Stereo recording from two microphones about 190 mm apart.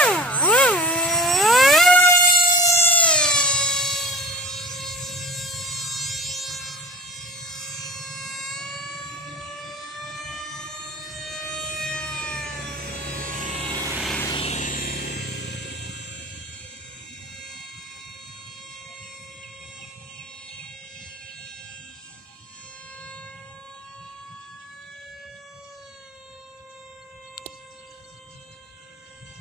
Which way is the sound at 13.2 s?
40° right (ahead or behind).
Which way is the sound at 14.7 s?
50° left (ahead or behind).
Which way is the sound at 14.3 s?
35° left (ahead or behind).